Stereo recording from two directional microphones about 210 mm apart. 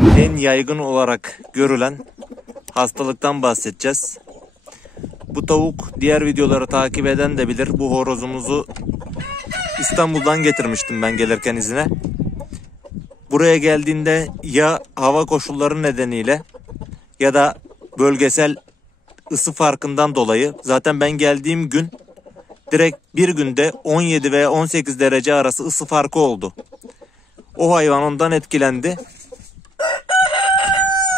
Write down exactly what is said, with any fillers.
en yaygın olarak görülen hastalıktan bahsedeceğiz. Bu tavuk, diğer videoları takip eden de bilir. Bu horozumuzu İstanbul'dan getirmiştim ben gelirken izine. Buraya geldiğinde ya hava koşulları nedeniyle ya da bölgesel ısı farkından dolayı, zaten ben geldiğim gün direkt bir günde on yedi ve on sekiz derece arası ısı farkı oldu. O hayvan ondan etkilendi.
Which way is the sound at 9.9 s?
Centre (ahead or behind).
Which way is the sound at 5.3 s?
5° right (ahead or behind).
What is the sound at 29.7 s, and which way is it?
Chicken, 25° left (ahead or behind).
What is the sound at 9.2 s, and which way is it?
Chicken, 50° right (ahead or behind).